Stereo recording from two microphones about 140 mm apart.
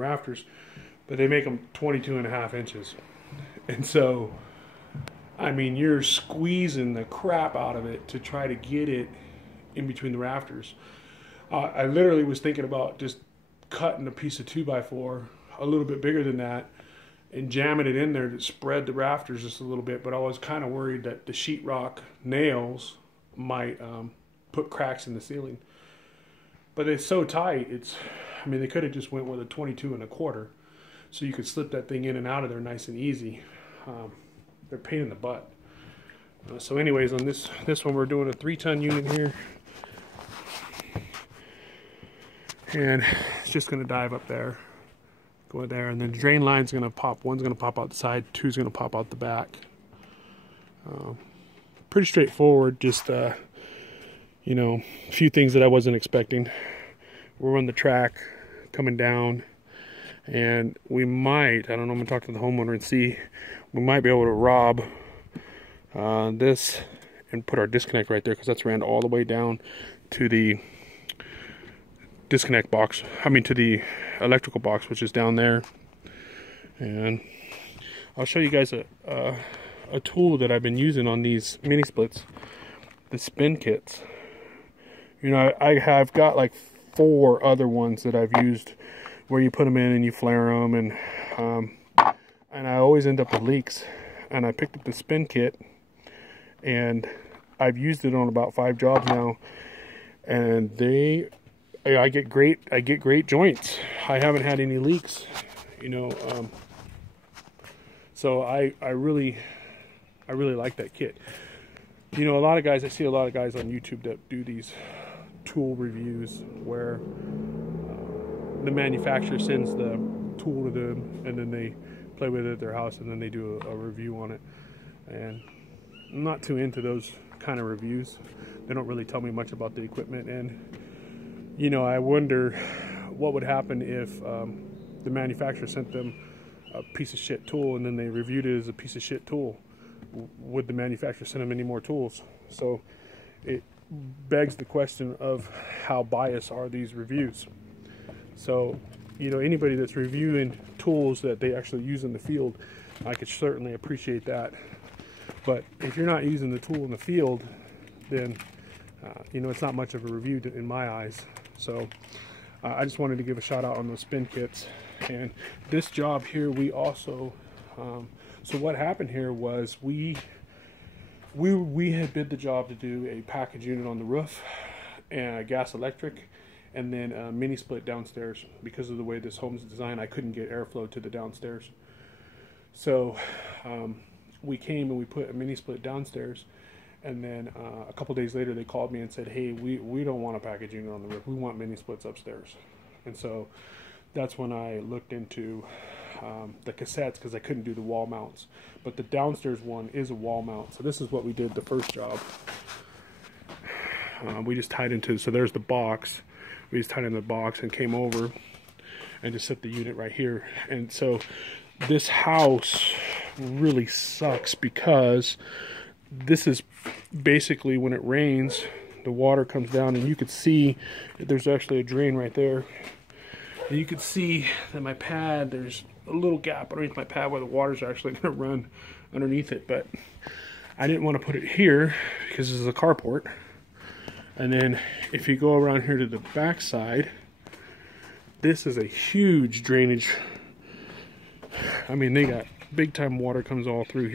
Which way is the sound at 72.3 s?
10° right (ahead or behind).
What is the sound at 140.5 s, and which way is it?
Speech, 20° right (ahead or behind).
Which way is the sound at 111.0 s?
15° right (ahead or behind).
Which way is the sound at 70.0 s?
20° right (ahead or behind).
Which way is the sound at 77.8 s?
35° right (ahead or behind).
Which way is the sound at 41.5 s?
5° right (ahead or behind).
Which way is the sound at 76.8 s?
75° right (ahead or behind).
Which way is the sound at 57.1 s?
10° right (ahead or behind).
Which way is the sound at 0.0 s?
10° right (ahead or behind).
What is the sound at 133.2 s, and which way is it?
Speech, 20° right (ahead or behind).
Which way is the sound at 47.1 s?
30° right (ahead or behind).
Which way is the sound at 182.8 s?
15° right (ahead or behind).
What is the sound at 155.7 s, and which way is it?
Speech, 20° right (ahead or behind).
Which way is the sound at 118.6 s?
15° right (ahead or behind).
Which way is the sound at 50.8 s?
40° right (ahead or behind).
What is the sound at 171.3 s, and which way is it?
Speech, 20° right (ahead or behind).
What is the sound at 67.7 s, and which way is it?
Speech, 30° right (ahead or behind).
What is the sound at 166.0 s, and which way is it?
Speech, centre (ahead or behind).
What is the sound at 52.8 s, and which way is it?
Speech, 90° right.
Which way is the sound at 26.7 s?
5° right (ahead or behind).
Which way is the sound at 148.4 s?
25° right (ahead or behind).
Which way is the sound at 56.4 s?
25° right (ahead or behind).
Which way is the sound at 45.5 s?
15° right (ahead or behind).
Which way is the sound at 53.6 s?
55° right (ahead or behind).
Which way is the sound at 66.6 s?
15° right (ahead or behind).